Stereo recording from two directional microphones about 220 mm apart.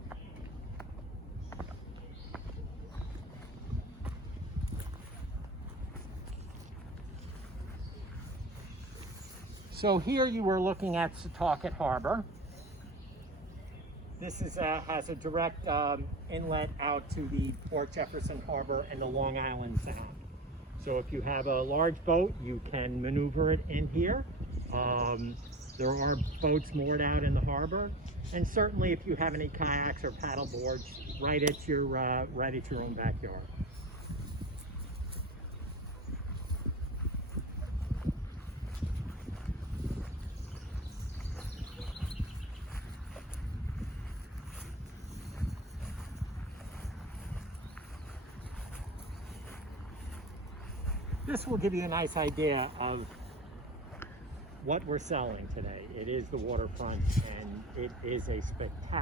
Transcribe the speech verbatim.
So here you were looking at Setauket Harbor. This is a, has a direct um, inlet out to the Port Jefferson Harbor and the Long Island Sound. So if you have a large boat, you can maneuver it in here. Um, there are boats moored out in the harbor. And certainly if you have any kayaks or paddle boards, right at your, uh, right at your own backyard. This will give you a nice idea of what we're selling today. It is the waterfront, and it is a spectacular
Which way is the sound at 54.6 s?
35° right (ahead or behind).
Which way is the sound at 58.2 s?
35° right (ahead or behind).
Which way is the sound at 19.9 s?
40° right (ahead or behind).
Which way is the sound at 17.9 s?
45° right (ahead or behind).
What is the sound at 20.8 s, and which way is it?
Speech, 40° right (ahead or behind).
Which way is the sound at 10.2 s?
20° right (ahead or behind).